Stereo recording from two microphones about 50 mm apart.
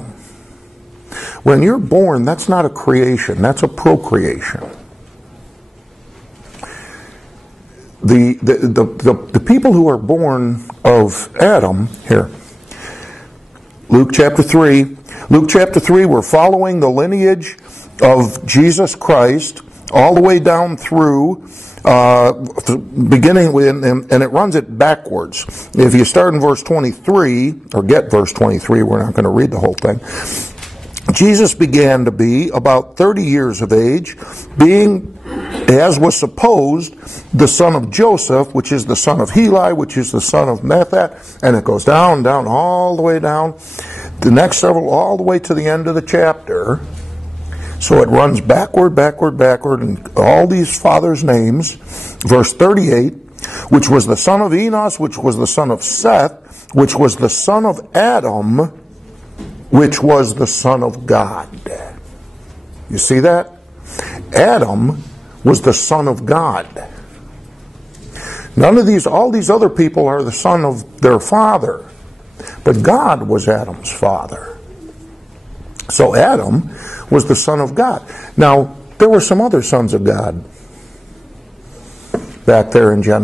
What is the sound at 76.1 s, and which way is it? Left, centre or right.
A man's voice, left.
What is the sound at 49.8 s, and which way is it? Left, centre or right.
A man's voice, left.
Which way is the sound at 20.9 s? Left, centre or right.
Centre.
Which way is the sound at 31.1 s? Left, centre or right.
Left.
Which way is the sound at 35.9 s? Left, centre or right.
Left.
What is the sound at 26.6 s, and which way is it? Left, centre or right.
Speech, left.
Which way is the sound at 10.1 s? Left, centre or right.
Left.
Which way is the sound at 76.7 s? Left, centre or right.
Left.